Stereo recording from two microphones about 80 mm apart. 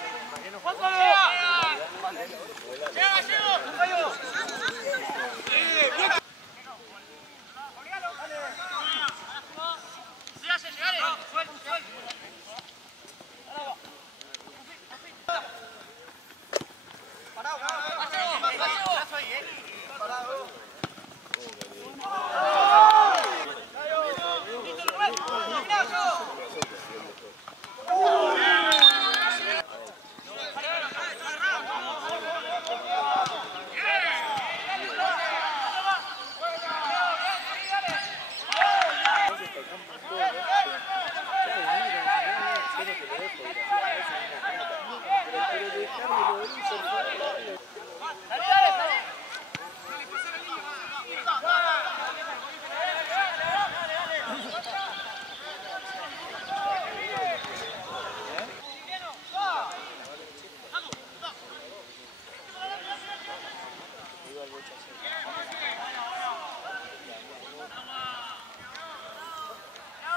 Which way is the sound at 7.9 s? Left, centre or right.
Centre.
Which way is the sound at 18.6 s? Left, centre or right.
Right.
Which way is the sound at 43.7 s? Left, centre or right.
Left.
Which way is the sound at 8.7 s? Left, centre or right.
Left.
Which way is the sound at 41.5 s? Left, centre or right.
Left.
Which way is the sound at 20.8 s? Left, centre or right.
Centre.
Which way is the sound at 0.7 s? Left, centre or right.
Centre.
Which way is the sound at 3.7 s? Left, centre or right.
Centre.